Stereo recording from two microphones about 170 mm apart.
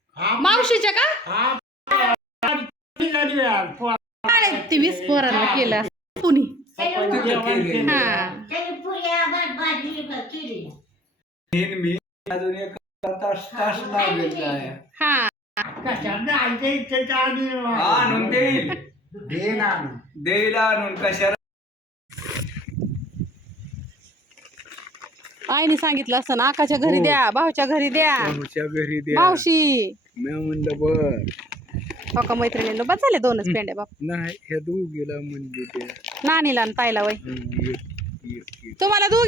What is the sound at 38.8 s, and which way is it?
Speech, 20° right (ahead or behind).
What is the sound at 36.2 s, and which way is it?
Speech, 15° right (ahead or behind).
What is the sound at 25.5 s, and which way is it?
Speech, 20° right (ahead or behind).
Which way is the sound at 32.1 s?
15° right (ahead or behind).